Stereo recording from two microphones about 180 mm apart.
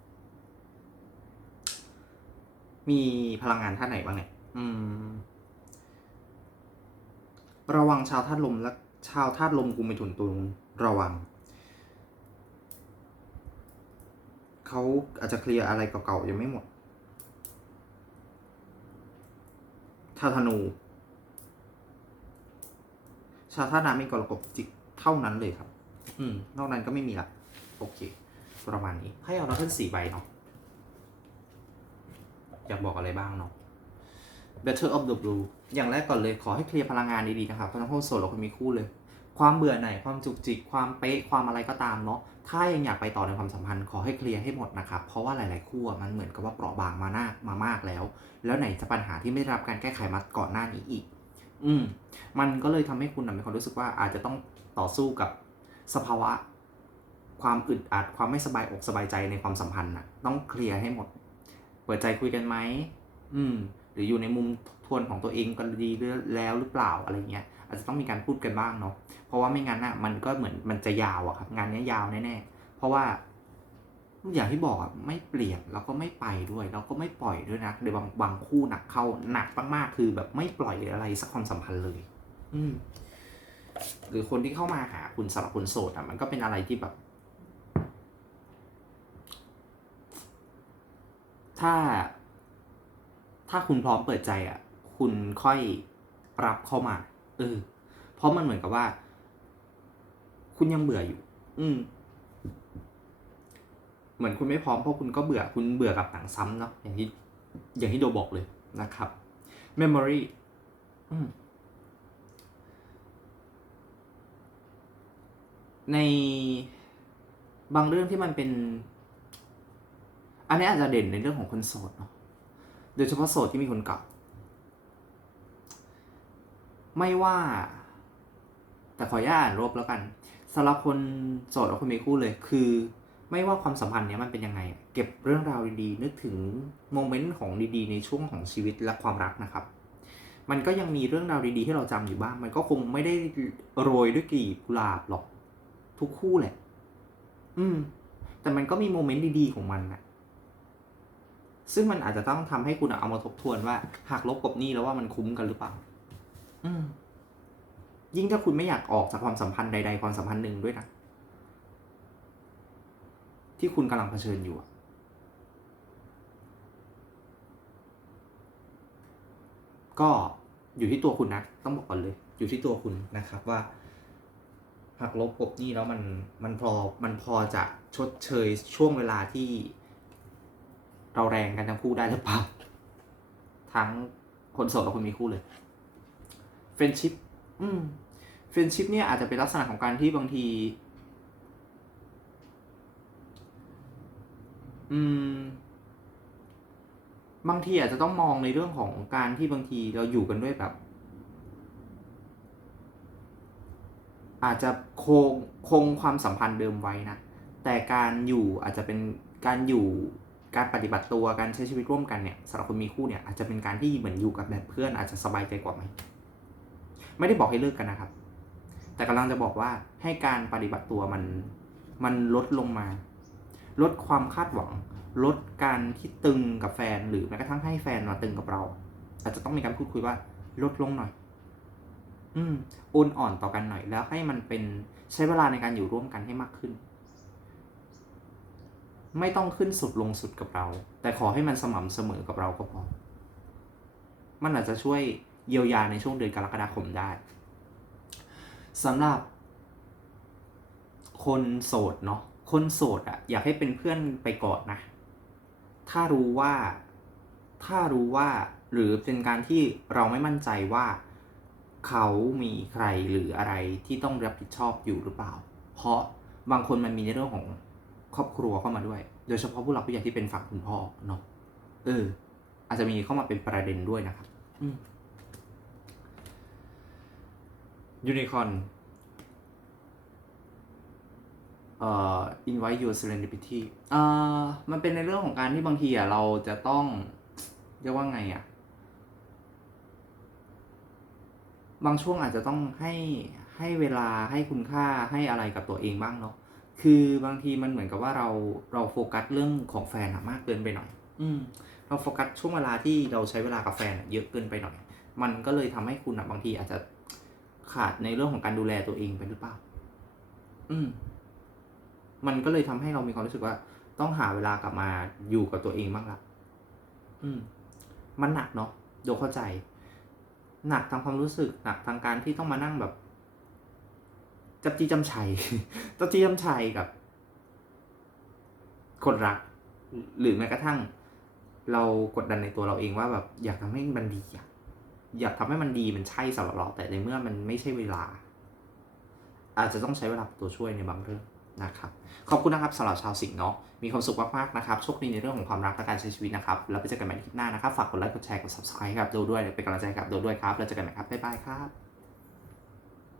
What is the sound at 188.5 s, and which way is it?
Speech, 10° right (ahead or behind).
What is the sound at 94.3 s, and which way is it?
Speech, 10° right (ahead or behind).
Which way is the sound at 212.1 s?
10° right (ahead or behind).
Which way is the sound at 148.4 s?
10° right (ahead or behind).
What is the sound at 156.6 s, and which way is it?
Speech, 10° right (ahead or behind).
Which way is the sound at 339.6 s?
10° right (ahead or behind).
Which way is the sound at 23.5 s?
10° right (ahead or behind).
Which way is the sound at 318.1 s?
10° right (ahead or behind).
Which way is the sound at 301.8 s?
10° right (ahead or behind).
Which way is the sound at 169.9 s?
10° right (ahead or behind).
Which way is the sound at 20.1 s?
10° right (ahead or behind).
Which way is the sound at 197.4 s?
10° right (ahead or behind).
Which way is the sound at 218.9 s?
10° right (ahead or behind).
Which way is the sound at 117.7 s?
10° right (ahead or behind).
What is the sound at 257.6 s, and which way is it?
Speech, 10° right (ahead or behind).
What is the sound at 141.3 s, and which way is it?
Speech, 10° right (ahead or behind).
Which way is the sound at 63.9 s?
10° right (ahead or behind).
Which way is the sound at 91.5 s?
10° right (ahead or behind).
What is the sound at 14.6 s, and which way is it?
Speech, 5° right (ahead or behind).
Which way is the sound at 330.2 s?
10° right (ahead or behind).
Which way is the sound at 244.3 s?
10° right (ahead or behind).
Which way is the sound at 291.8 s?
10° right (ahead or behind).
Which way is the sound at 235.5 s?
10° right (ahead or behind).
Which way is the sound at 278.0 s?
5° right (ahead or behind).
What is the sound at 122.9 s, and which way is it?
Speech, 10° right (ahead or behind).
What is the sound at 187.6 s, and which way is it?
Speech, 10° right (ahead or behind).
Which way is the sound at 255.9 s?
10° right (ahead or behind).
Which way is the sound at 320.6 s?
10° right (ahead or behind).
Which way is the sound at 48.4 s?
10° right (ahead or behind).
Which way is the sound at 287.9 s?
5° right (ahead or behind).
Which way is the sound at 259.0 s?
10° right (ahead or behind).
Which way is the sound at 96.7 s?
10° right (ahead or behind).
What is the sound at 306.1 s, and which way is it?
Speech, 10° right (ahead or behind).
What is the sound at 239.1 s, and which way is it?
Speech, 10° right (ahead or behind).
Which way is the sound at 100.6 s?
10° right (ahead or behind).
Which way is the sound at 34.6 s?
5° right (ahead or behind).